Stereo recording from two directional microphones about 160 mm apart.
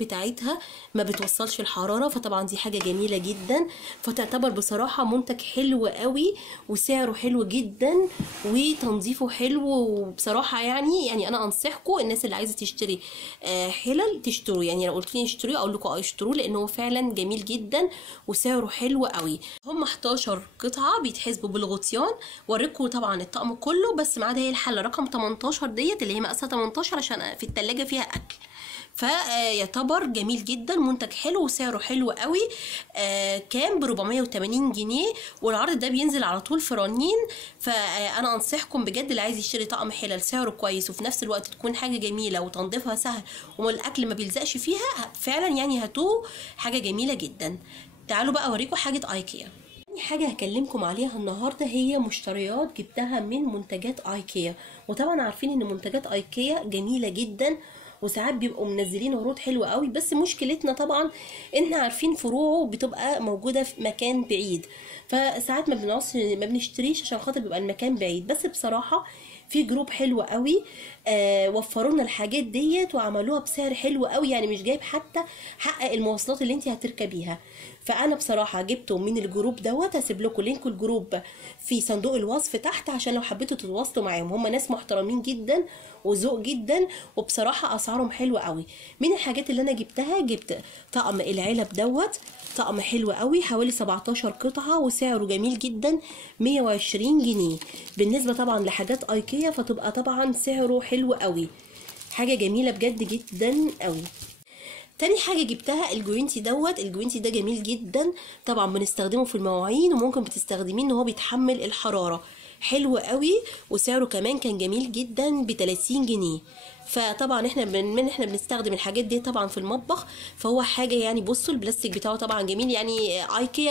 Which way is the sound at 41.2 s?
40° right (ahead or behind).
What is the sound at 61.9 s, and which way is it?
Speech, 50° right (ahead or behind).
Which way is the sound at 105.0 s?
45° right (ahead or behind).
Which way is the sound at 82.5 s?
50° right (ahead or behind).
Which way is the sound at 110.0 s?
30° right (ahead or behind).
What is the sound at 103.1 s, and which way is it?
Speech, 55° right (ahead or behind).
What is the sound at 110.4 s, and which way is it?
A woman's voice, 45° right (ahead or behind).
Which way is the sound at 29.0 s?
30° right (ahead or behind).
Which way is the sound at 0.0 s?
40° right (ahead or behind).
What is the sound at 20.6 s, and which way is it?
Speech, 40° right (ahead or behind).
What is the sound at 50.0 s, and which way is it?
Speech, 55° right (ahead or behind).